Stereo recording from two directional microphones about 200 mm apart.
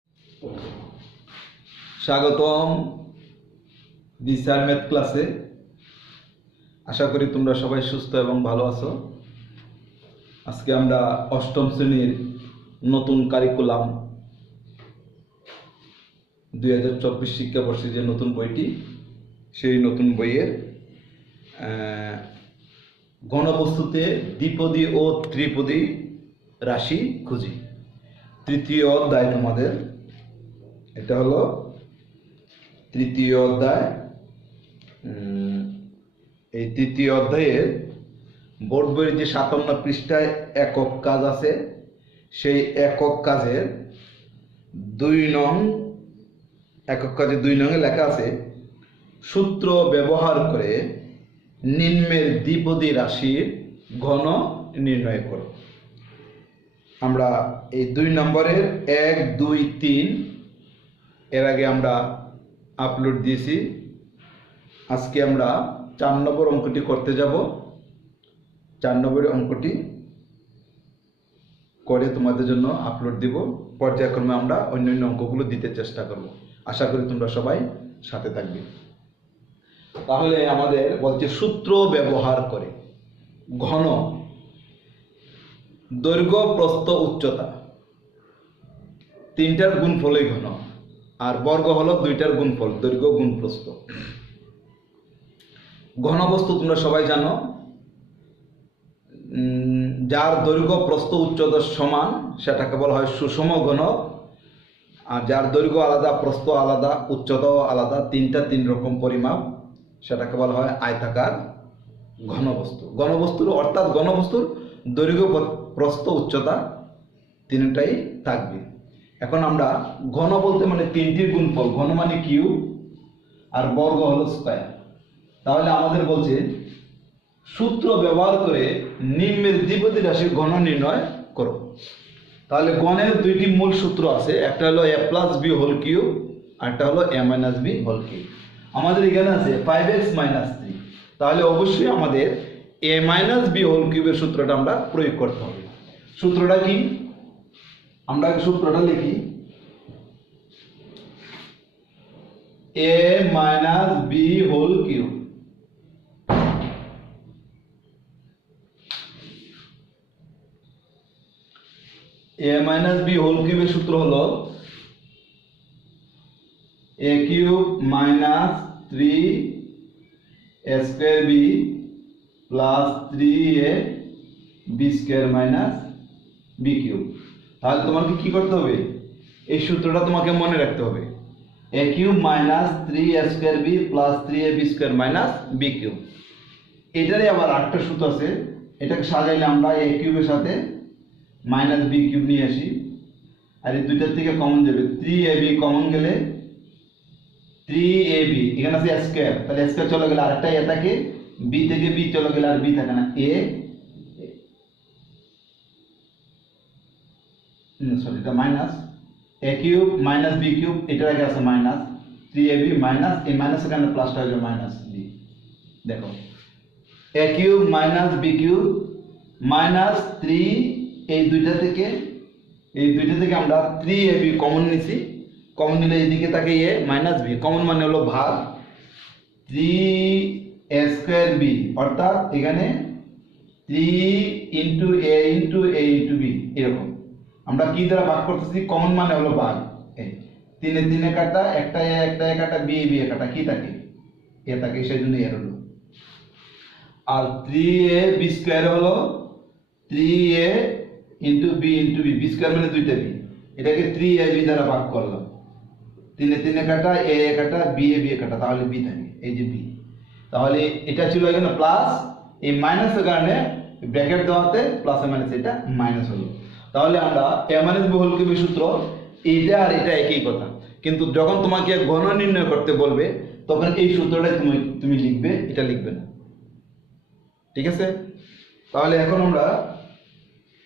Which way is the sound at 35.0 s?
15° left (ahead or behind).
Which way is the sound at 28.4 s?
5° left (ahead or behind).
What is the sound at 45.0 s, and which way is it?
A man's voice, 5° right (ahead or behind).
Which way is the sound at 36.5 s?
Centre (ahead or behind).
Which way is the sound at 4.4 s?
20° left (ahead or behind).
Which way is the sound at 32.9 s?
15° left (ahead or behind).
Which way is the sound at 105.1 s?
10° right (ahead or behind).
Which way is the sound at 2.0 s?
5° left (ahead or behind).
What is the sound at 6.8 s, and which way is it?
A man's voice, 5° left (ahead or behind).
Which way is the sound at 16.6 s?
15° left (ahead or behind).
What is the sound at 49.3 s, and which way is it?
A man's voice, 10° left (ahead or behind).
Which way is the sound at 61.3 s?
5° right (ahead or behind).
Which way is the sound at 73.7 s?
5° right (ahead or behind).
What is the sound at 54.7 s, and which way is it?
A man's voice, 5° right (ahead or behind).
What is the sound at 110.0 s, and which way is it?
Speech, 5° left (ahead or behind).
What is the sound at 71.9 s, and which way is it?
A man's voice, 10° left (ahead or behind).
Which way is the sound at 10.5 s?
15° left (ahead or behind).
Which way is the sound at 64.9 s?
10° left (ahead or behind).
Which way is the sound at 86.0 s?
Centre (ahead or behind).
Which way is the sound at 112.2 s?
10° right (ahead or behind).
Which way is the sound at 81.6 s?
Centre (ahead or behind).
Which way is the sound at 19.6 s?
5° left (ahead or behind).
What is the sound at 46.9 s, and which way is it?
A man's voice, 5° right (ahead or behind).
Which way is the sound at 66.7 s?
10° left (ahead or behind).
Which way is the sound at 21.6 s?
5° left (ahead or behind).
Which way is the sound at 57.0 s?
15° left (ahead or behind).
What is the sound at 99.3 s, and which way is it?
A man's voice, 5° left (ahead or behind).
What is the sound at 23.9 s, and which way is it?
A man's voice, 10° left (ahead or behind).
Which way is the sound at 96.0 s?
10° left (ahead or behind).